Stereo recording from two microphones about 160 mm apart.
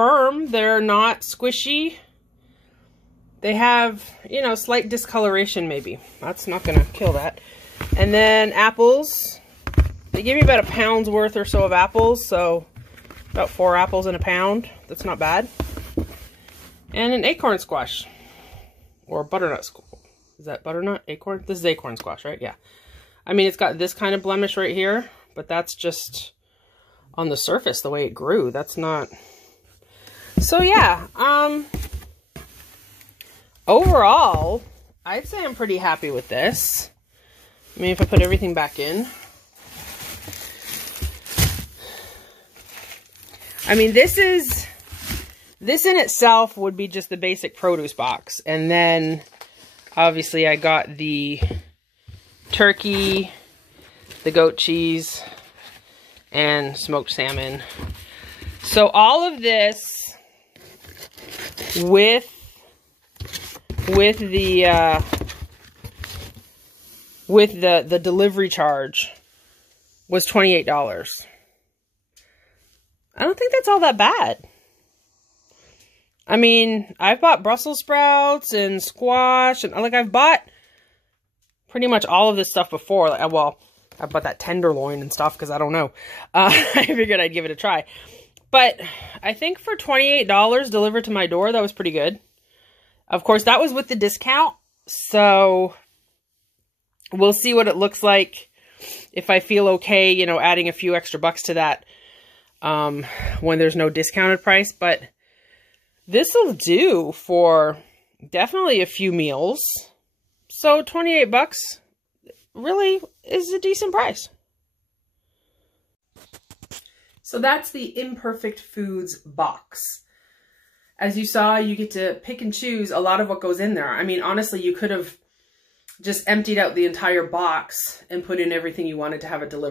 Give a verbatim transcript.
firm. They're not squishy. They have, you know, slight discoloration maybe. That's not gonna kill that. And then apples. They give me about a pound's worth or so of apples, so about four apples in a pound. That's not bad. And an acorn squash. Or butternut squash. Is that butternut? Acorn? This is acorn squash, right? Yeah. I mean, it's got this kind of blemish right here, but that's just on the surface, the way it grew. That's not... So, yeah. Um, overall, I'd say I'm pretty happy with this. I mean, if I put everything back in. I mean, this is... This in itself would be just the basic produce box. And then, obviously, I got the turkey, the goat cheese, and smoked salmon. So all of this with with the uh, with the the delivery charge was twenty-eight dollars. I don't think that's all that bad. I mean, I've bought Brussels sprouts and squash, and like I've bought pretty much all of this stuff before. Like, well, I bought that tenderloin and stuff because I don't know. Uh, I figured I'd give it a try. But I think for twenty-eight dollars delivered to my door, that was pretty good. Of course, that was with the discount. So we'll see what it looks like if I feel okay, you know, adding a few extra bucks to that um, when there's no discounted price. But this will do for definitely a few meals. So twenty-eight bucks really is a decent price. So that's the Imperfect Foods box. As you saw, you get to pick and choose a lot of what goes in there. I mean, honestly, you could have just emptied out the entire box and put in everything you wanted to have it delivered.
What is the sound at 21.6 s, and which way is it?
Speech, 5° left (ahead or behind).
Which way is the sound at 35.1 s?
30° left (ahead or behind).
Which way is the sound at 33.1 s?
10° left (ahead or behind).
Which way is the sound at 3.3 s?
5° left (ahead or behind).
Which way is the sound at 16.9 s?
5° left (ahead or behind).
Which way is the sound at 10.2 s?
5° left (ahead or behind).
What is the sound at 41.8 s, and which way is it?
Gasp, 30° left (ahead or behind).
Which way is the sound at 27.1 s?
35° left (ahead or behind).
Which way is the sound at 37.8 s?
Centre (ahead or behind).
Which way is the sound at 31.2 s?
35° left (ahead or behind).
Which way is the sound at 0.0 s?
5° left (ahead or behind).